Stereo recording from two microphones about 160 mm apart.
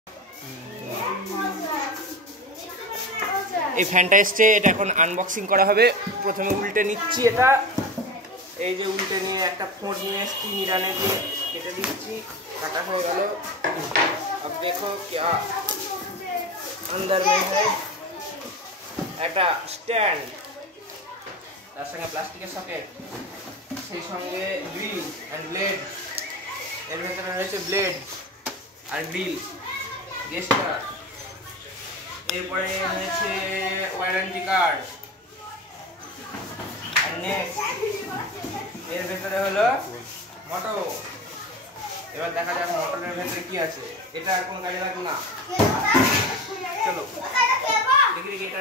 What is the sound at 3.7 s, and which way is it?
Speech, 50° right (ahead or behind).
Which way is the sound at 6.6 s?
55° right (ahead or behind).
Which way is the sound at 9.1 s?
25° right (ahead or behind).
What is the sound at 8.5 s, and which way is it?
Speech, 40° right (ahead or behind).